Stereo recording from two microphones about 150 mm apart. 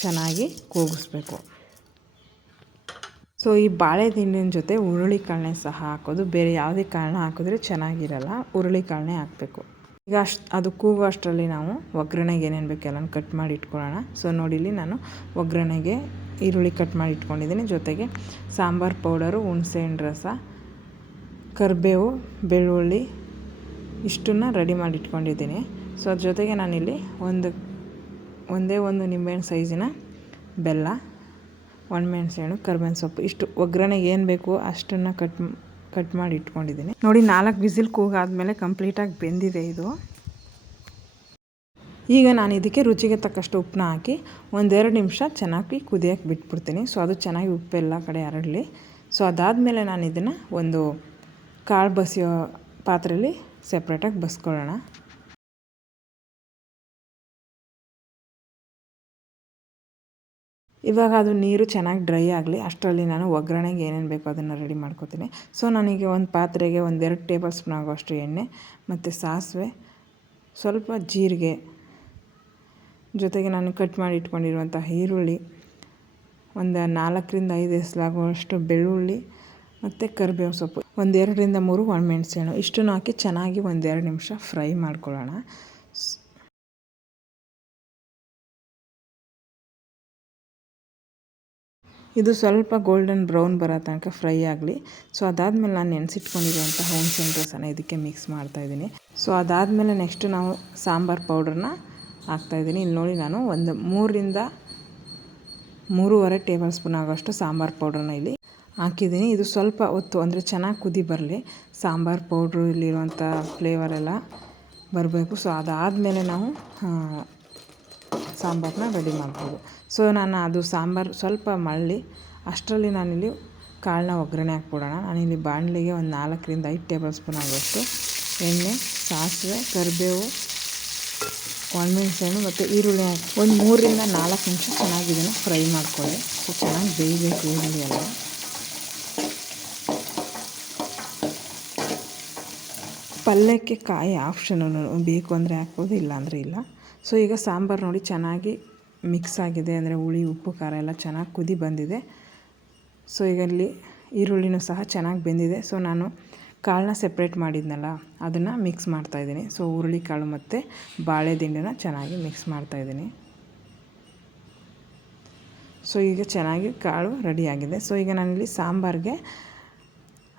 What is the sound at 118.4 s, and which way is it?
Speech, centre (ahead or behind).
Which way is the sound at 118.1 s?
Centre (ahead or behind).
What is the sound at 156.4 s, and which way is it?
A woman's voice, 25° right (ahead or behind).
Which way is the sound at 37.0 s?
5° right (ahead or behind).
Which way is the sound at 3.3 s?
15° right (ahead or behind).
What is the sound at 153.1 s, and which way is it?
A woman's voice, 20° right (ahead or behind).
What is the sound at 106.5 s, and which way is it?
A woman's voice, 20° right (ahead or behind).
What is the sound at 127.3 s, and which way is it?
Speech, centre (ahead or behind).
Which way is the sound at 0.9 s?
15° right (ahead or behind).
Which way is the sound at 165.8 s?
20° right (ahead or behind).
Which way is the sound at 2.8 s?
Centre (ahead or behind).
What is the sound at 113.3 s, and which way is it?
Speech, centre (ahead or behind).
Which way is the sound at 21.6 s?
20° right (ahead or behind).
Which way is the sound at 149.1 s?
20° right (ahead or behind).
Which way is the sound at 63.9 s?
20° right (ahead or behind).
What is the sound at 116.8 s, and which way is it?
A woman's voice, 20° right (ahead or behind).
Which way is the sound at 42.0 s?
15° right (ahead or behind).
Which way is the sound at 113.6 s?
20° right (ahead or behind).